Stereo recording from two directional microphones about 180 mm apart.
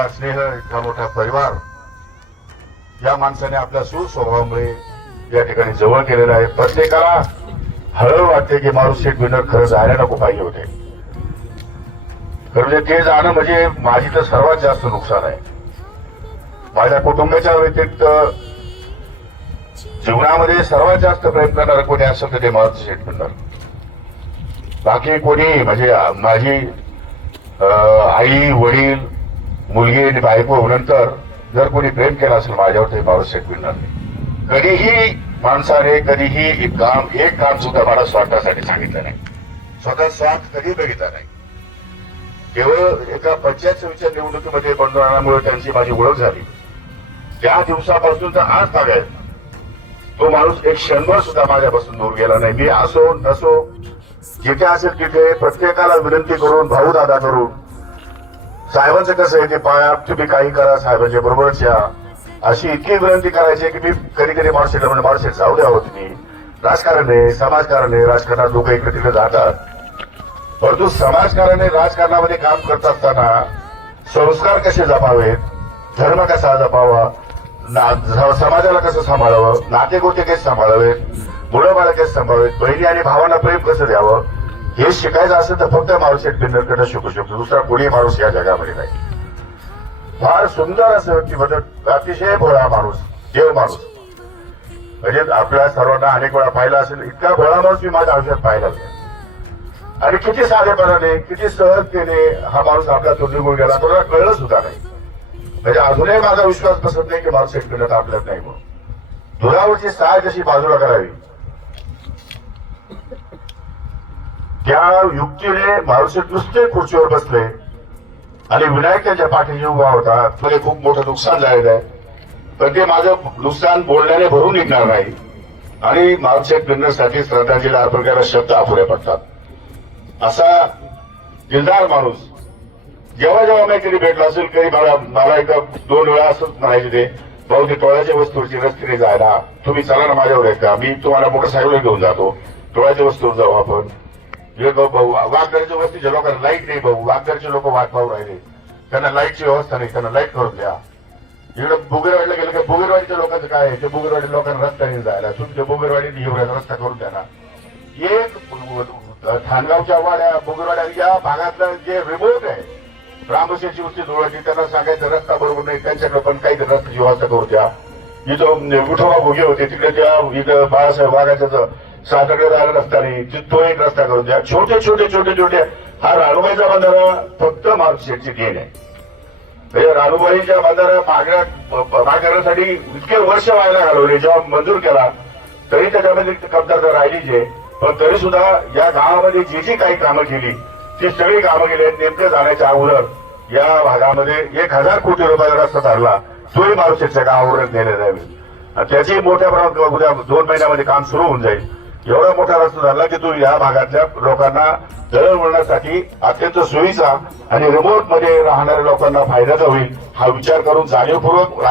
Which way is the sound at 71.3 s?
40° right (ahead or behind).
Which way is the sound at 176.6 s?
50° right (ahead or behind).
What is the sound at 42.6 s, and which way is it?
Speech, 40° right (ahead or behind).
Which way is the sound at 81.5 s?
25° right (ahead or behind).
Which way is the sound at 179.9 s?
20° right (ahead or behind).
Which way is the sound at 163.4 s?
30° right (ahead or behind).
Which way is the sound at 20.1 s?
15° right (ahead or behind).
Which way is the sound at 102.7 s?
40° right (ahead or behind).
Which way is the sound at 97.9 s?
35° right (ahead or behind).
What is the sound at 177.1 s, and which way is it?
A man's voice, 35° right (ahead or behind).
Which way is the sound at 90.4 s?
15° right (ahead or behind).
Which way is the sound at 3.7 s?
35° right (ahead or behind).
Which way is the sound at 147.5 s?
20° right (ahead or behind).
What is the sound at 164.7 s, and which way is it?
A man's voice, 40° right (ahead or behind).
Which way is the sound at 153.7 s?
35° left (ahead or behind).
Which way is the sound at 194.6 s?
15° right (ahead or behind).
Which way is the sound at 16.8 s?
20° right (ahead or behind).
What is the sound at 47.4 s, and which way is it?
Speech, 35° right (ahead or behind).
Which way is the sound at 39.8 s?
55° right (ahead or behind).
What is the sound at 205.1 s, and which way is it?
A man's voice, 40° right (ahead or behind).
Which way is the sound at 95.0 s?
15° right (ahead or behind).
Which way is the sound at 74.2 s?
35° right (ahead or behind).